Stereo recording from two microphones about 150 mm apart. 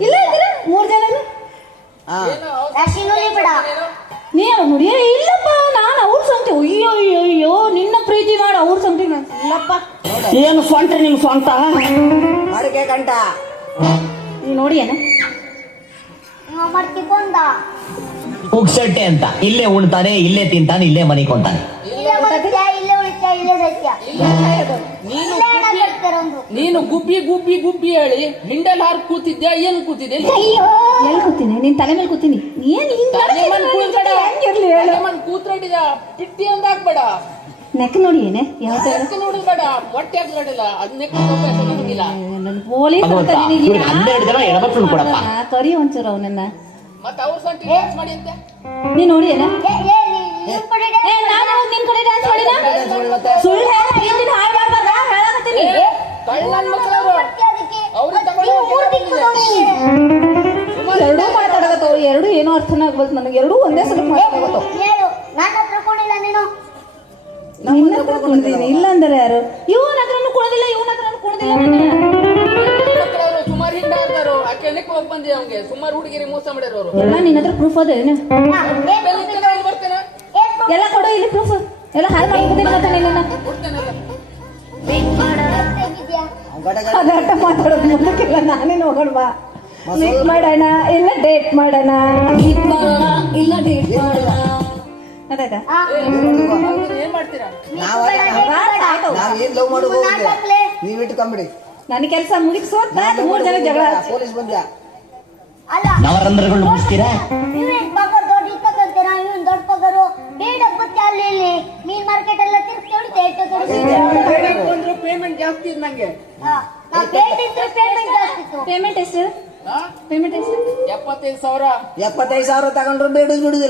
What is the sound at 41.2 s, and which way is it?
Music, 35° left (ahead or behind).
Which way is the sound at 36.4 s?
35° left (ahead or behind).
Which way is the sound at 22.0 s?
35° left (ahead or behind).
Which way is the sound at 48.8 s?
35° left (ahead or behind).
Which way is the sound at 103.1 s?
35° left (ahead or behind).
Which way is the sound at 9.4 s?
35° left (ahead or behind).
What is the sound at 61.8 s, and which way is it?
A woman's voice, 35° left (ahead or behind).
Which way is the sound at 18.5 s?
35° left (ahead or behind).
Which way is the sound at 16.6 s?
35° left (ahead or behind).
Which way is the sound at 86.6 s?
30° left (ahead or behind).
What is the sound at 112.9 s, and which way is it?
A woman's voice, 35° left (ahead or behind).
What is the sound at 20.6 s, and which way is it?
A child's voice, 35° left (ahead or behind).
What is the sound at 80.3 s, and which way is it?
A woman's voice, 35° left (ahead or behind).